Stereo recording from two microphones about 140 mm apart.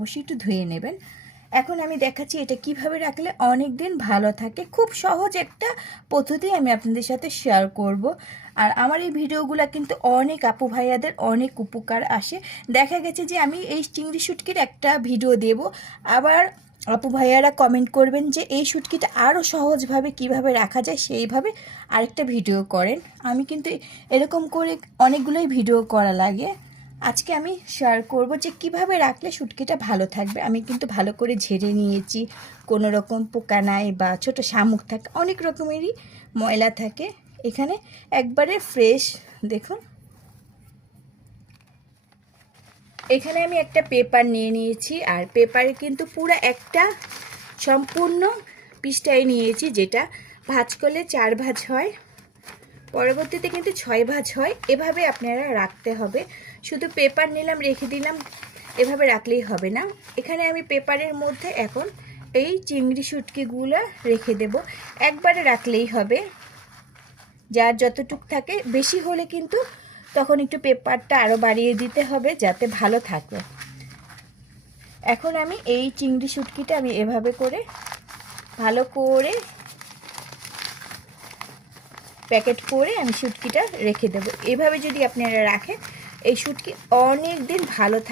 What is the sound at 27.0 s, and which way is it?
A woman's voice, 50° right (ahead or behind).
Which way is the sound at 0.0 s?
50° right (ahead or behind).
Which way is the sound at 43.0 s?
65° right (ahead or behind).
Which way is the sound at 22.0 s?
40° right (ahead or behind).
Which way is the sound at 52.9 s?
90° right.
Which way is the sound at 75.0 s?
45° right (ahead or behind).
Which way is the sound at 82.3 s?
55° right (ahead or behind).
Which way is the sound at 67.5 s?
90° right.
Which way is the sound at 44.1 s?
75° right (ahead or behind).